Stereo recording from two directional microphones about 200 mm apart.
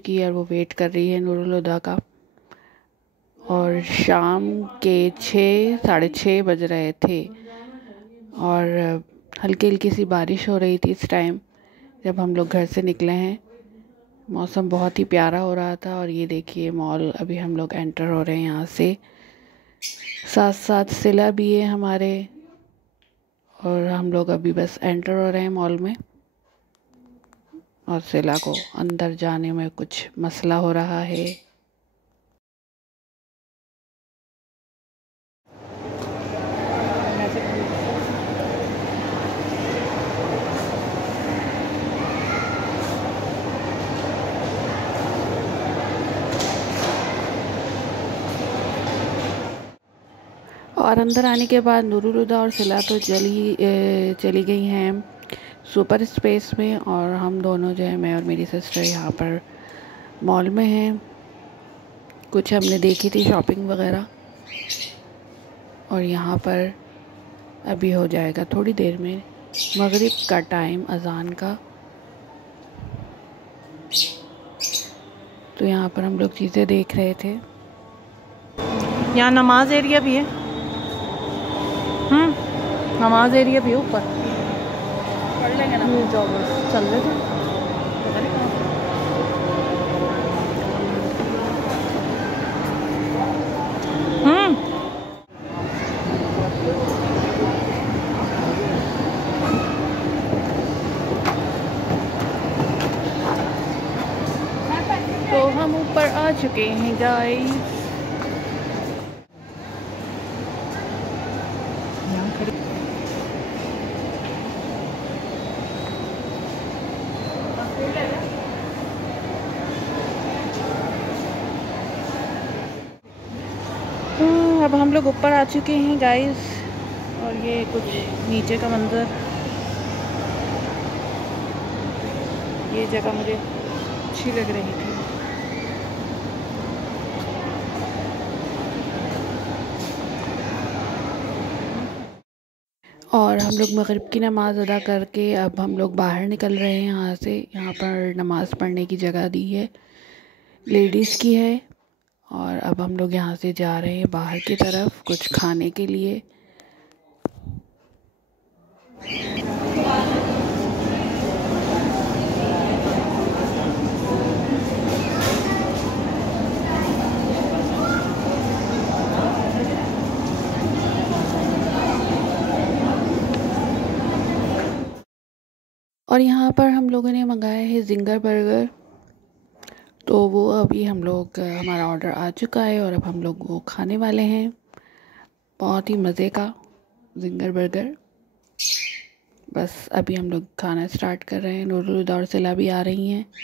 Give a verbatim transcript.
की और वो वेट कर रही है नूरुल हुदा का। और शाम के छः साढ़े छः बज रहे थे और हल्की हल्की सी बारिश हो रही थी इस टाइम जब हम लोग घर से निकले हैं। मौसम बहुत ही प्यारा हो रहा था। और ये देखिए मॉल, अभी हम लोग एंटर हो रहे हैं यहाँ से। साथ साथ सिला भी है हमारे और हम लोग अभी बस एंटर हो रहे हैं मॉल में। और सिला को अंदर जाने में कुछ मसला हो रहा है। और अंदर आने के बाद नूरुल हुदा और सिला तो चली चली गई हैं सुपर स्पेस में। और हम दोनों जो है, मैं और मेरी सिस्टर यहाँ पर मॉल में हैं। कुछ हमने देखी थी शॉपिंग वगैरह। और यहाँ पर अभी हो जाएगा थोड़ी देर में मगरिब का टाइम अज़ान का। तो यहाँ पर हम लोग चीज़ें देख रहे थे। यहाँ नमाज एरिया भी है। हम्म नमाज एरिया भी ऊपर पढ़ लेंगे ना। जॉबर्स चल रहे थे। हम्म तो हम ऊपर आ चुके हैं गाइस। अब हम लोग ऊपर आ चुके हैं गाइस। और ये कुछ नीचे का मंजर, ये जगह मुझे अच्छी लग रही थी। और हम लोग मगरिब की नमाज़ अदा करके अब हम लोग बाहर निकल रहे हैं यहाँ से। यहाँ पर नमाज़ पढ़ने की जगह दी है, लेडीज़ की है। और अब हम लोग यहाँ से जा रहे हैं बाहर की तरफ कुछ खाने के लिए। और यहाँ पर हम लोगों ने मंगाया है जिंगर बर्गर। तो वो अभी हम लोग हमारा ऑर्डर आ चुका है और अब हम लोग वो खाने वाले हैं। बहुत ही मज़े का जिंगर बर्गर। बस अभी हम लोग खाना स्टार्ट कर रहे हैं। नूरुल हुदा और सिला भी आ रही हैं।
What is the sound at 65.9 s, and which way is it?
A woman's voice, 40° right (ahead or behind).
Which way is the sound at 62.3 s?
40° right (ahead or behind).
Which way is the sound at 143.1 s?
45° right (ahead or behind).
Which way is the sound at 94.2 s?
Centre (ahead or behind).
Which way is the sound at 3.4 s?
40° right (ahead or behind).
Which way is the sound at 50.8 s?
45° right (ahead or behind).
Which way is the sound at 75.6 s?
40° right (ahead or behind).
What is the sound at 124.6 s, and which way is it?
Speech, centre (ahead or behind).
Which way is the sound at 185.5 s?
45° right (ahead or behind).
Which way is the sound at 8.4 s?
40° right (ahead or behind).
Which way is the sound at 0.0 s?
40° right (ahead or behind).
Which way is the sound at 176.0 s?
50° right (ahead or behind).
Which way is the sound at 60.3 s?
40° right (ahead or behind).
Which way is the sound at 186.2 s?
40° right (ahead or behind).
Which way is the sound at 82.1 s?
5° left (ahead or behind).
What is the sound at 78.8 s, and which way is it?
Speech, 5° left (ahead or behind).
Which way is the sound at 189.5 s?
45° right (ahead or behind).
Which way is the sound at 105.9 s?
Centre (ahead or behind).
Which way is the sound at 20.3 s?
40° right (ahead or behind).